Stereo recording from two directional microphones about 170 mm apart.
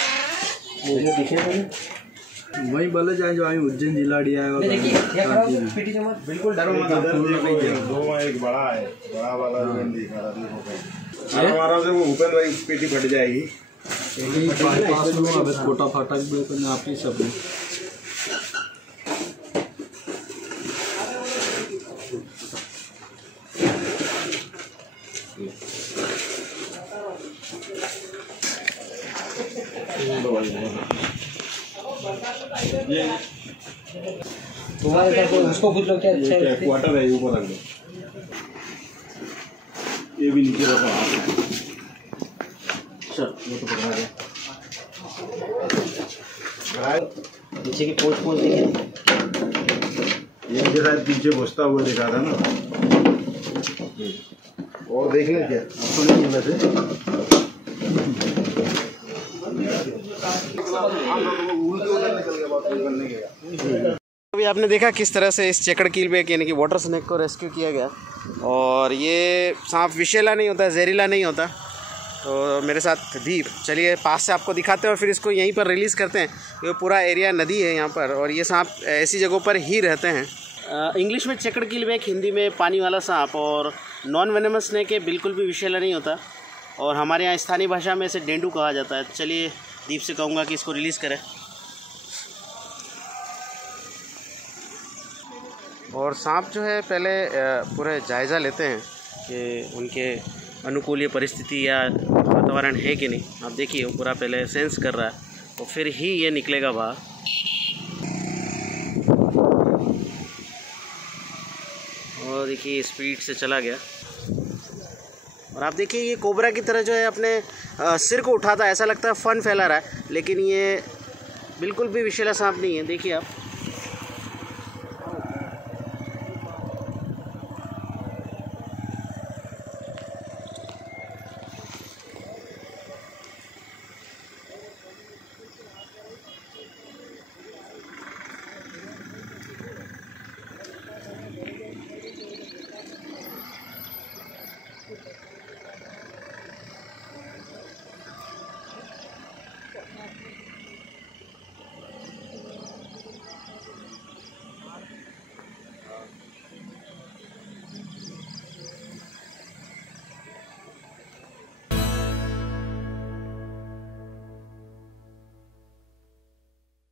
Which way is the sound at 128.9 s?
50° right (ahead or behind).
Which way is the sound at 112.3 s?
Centre (ahead or behind).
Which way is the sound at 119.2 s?
Centre (ahead or behind).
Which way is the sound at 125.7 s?
20° right (ahead or behind).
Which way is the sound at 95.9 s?
5° right (ahead or behind).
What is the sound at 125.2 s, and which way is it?
Vehicle, 10° right (ahead or behind).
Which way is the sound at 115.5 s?
5° right (ahead or behind).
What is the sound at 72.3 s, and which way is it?
Speech, centre (ahead or behind).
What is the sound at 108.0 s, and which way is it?
Vehicle, 55° left (ahead or behind).